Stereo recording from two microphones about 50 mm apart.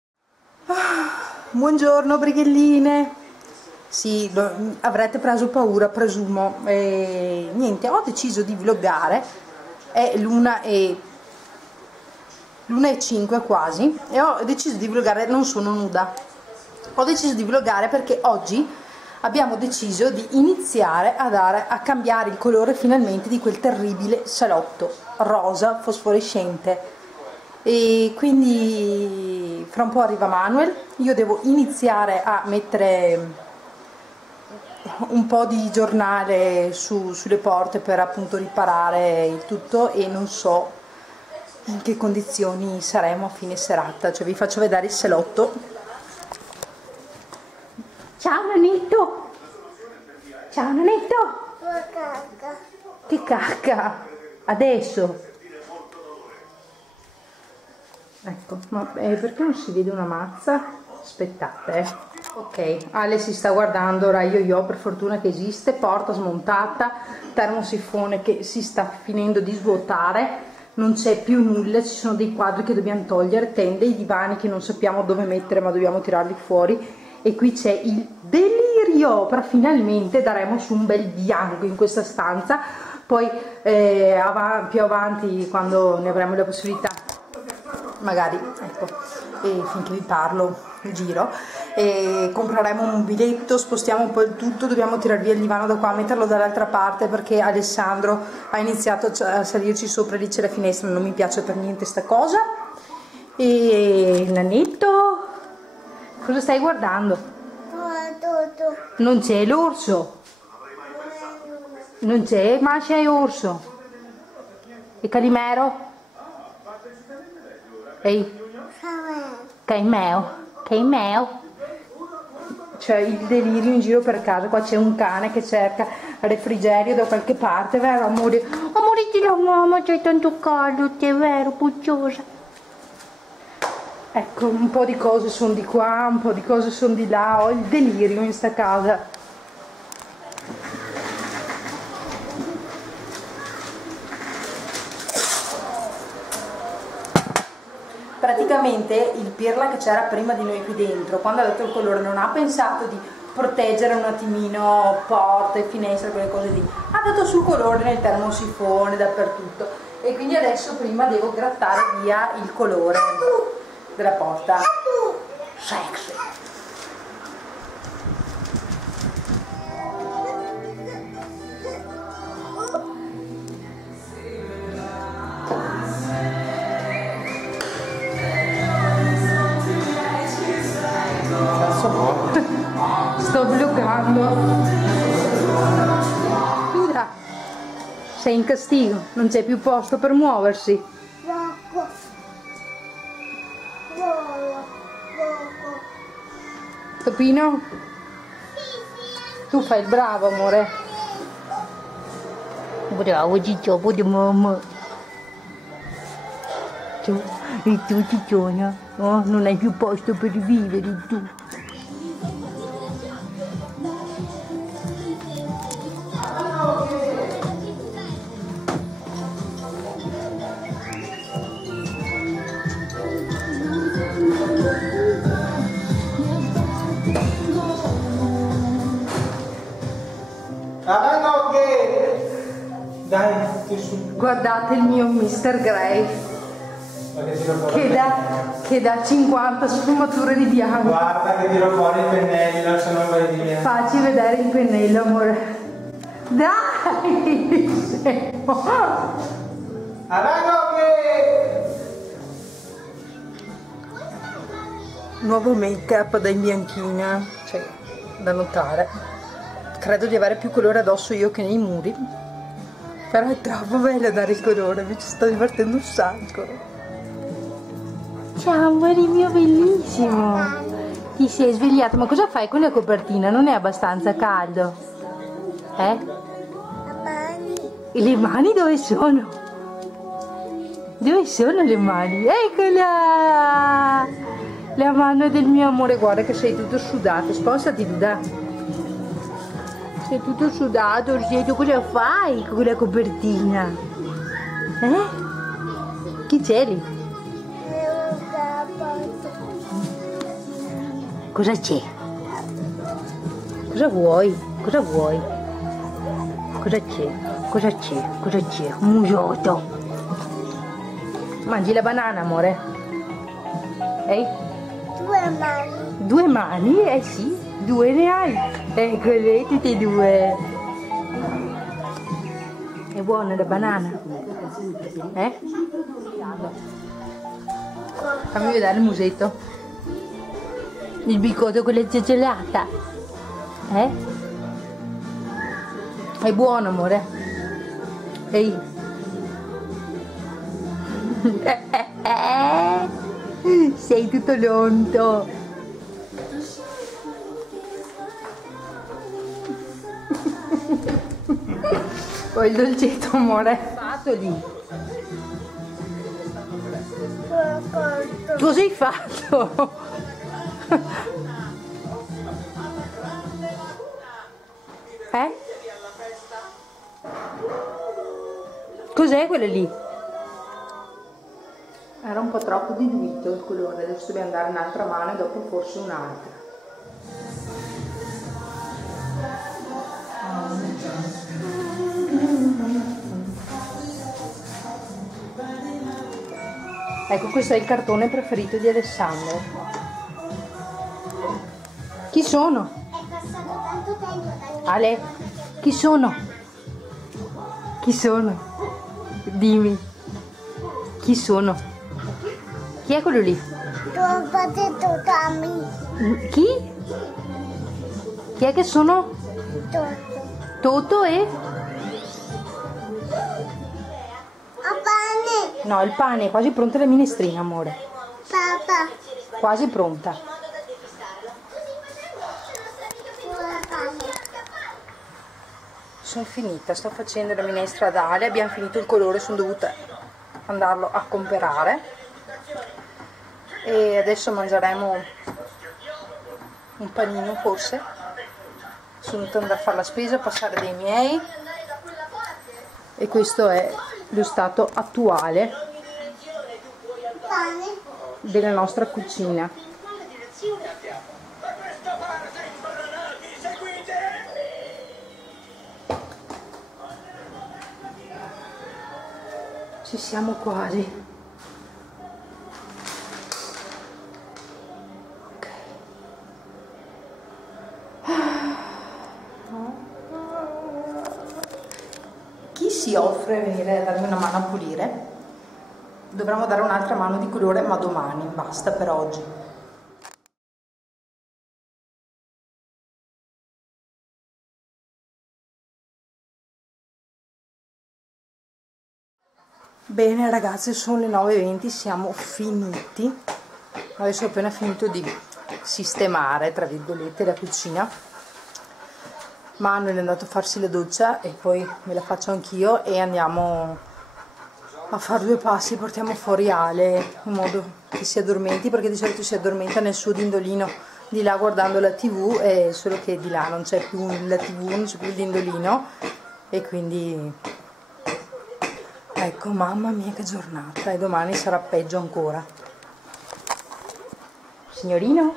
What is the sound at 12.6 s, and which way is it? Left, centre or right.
A woman's voice, centre.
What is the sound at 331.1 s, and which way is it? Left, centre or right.
A woman's voice, centre.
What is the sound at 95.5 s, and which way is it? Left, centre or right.
A woman's voice, centre.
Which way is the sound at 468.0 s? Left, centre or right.
Centre.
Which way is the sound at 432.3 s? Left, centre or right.
Centre.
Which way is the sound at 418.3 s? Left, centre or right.
Centre.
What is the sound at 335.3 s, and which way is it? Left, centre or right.
Music, centre.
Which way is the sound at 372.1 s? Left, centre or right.
Centre.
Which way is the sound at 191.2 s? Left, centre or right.
Centre.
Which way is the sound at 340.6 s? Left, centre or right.
Centre.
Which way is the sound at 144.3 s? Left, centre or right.
Centre.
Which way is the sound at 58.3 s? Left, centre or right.
Centre.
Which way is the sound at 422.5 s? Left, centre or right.
Centre.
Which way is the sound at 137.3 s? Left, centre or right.
Centre.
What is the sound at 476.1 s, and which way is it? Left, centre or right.
Speech, centre.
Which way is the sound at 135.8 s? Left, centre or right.
Centre.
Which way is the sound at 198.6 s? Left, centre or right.
Centre.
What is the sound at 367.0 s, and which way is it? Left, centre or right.
Dog, centre.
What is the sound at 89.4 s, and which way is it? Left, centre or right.
Speech, centre.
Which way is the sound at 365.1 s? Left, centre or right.
Centre.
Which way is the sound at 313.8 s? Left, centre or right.
Centre.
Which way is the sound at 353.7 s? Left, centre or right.
Centre.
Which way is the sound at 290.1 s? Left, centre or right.
Centre.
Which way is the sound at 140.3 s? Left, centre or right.
Centre.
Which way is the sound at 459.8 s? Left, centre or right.
Centre.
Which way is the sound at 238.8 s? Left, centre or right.
Centre.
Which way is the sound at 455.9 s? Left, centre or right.
Centre.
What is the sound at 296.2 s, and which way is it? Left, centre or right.
Speech, centre.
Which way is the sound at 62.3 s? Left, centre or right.
Centre.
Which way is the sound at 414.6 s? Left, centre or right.
Centre.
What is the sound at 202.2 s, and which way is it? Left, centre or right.
Speech, centre.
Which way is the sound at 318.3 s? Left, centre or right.
Centre.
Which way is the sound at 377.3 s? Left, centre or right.
Centre.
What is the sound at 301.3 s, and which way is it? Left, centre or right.
Speech, centre.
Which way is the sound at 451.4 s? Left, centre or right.
Centre.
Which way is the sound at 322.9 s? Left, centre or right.
Centre.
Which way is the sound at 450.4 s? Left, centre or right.
Centre.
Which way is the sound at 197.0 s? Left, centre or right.
Centre.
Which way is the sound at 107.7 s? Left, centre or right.
Centre.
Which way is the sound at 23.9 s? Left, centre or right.
Centre.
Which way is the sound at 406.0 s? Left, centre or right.
Centre.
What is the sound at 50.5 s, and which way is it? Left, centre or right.
A child's voice, centre.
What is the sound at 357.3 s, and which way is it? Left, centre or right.
Music, centre.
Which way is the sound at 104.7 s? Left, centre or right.
Centre.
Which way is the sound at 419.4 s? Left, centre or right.
Centre.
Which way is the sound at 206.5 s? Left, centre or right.
Centre.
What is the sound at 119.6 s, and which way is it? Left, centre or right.
A woman's voice, centre.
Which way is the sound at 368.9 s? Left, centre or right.
Centre.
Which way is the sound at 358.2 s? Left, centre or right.
Centre.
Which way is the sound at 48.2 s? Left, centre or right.
Centre.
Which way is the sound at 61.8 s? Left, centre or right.
Centre.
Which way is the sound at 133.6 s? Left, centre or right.
Centre.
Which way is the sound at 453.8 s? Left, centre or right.
Centre.